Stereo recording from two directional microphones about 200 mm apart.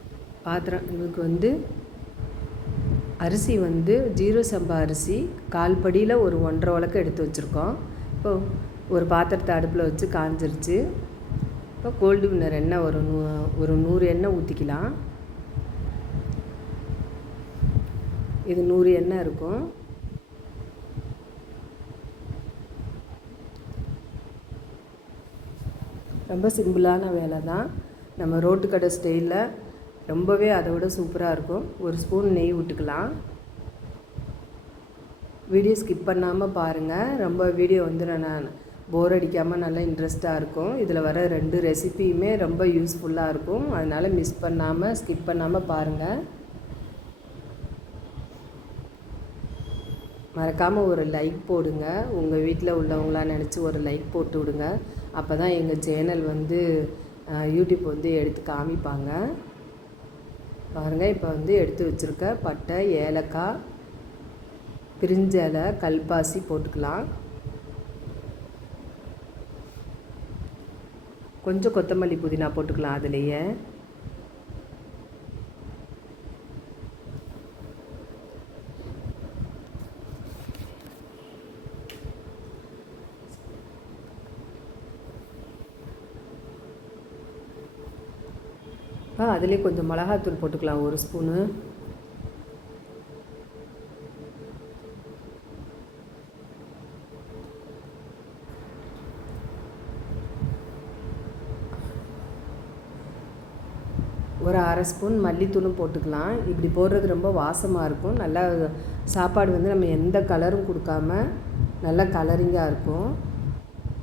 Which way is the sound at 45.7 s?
20° left (ahead or behind).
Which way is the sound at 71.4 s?
10° left (ahead or behind).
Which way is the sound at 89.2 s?
10° left (ahead or behind).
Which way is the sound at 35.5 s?
10° left (ahead or behind).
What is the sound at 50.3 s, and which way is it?
Speech, 15° left (ahead or behind).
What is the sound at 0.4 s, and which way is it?
A woman's voice, 5° left (ahead or behind).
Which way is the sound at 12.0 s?
5° left (ahead or behind).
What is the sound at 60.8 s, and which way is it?
Speech, 15° left (ahead or behind).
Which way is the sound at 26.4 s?
20° left (ahead or behind).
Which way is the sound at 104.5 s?
5° left (ahead or behind).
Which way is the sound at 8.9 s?
5° left (ahead or behind).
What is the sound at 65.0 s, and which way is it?
Speech, 15° left (ahead or behind).